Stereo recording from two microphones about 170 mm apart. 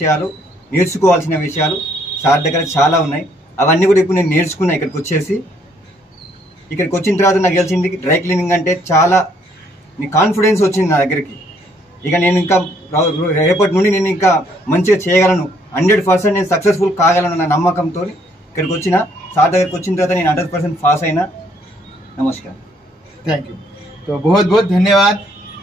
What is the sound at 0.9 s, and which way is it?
Speech, 15° left (ahead or behind).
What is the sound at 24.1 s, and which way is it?
A man's voice, 5° right (ahead or behind).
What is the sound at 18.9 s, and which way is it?
A man's voice, 15° left (ahead or behind).